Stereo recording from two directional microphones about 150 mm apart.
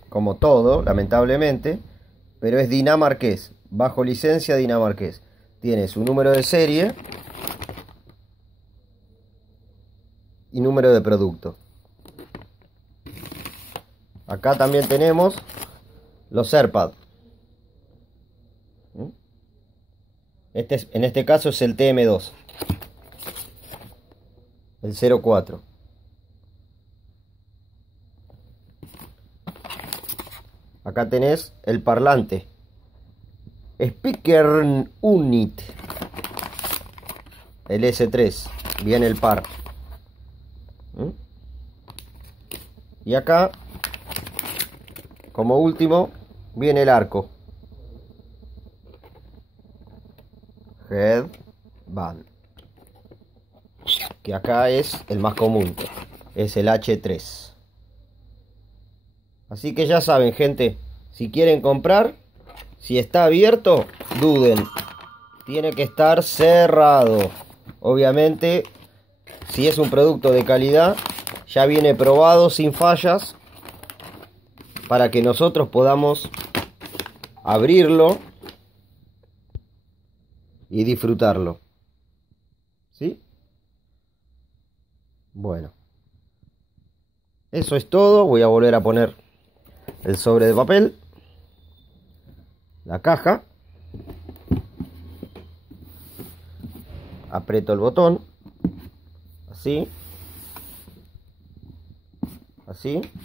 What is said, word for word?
como todo, lamentablemente, pero es dinamarqués, bajo licencia dinamarqués. Tiene su número de serie y número de producto. Acá también tenemos los AirPods. Este es, en este caso es el T M dos, el cero cuatro. Acá tenés el parlante Speaker Unit, el S tres, viene el par. ¿Mm? Y acá, como último, viene el arco Headband, que acá es el más común, es el H tres. Así que ya saben, gente, si quieren comprar, si está abierto, duden. Tiene que estar cerrado. Obviamente, si es un producto de calidad, ya viene probado sin fallas, para que nosotros podamos abrirlo y disfrutarlo. ¿Sí? Bueno. Eso es todo. Voy a volver a poner el sobre de papel, la caja, aprieto el botón, así, así,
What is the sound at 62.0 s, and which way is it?
Speech, 5° left (ahead or behind).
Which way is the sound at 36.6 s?
40° left (ahead or behind).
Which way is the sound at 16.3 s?
10° left (ahead or behind).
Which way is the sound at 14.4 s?
5° left (ahead or behind).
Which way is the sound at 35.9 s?
25° left (ahead or behind).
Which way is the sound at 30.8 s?
5° left (ahead or behind).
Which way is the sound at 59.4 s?
5° left (ahead or behind).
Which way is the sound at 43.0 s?
10° left (ahead or behind).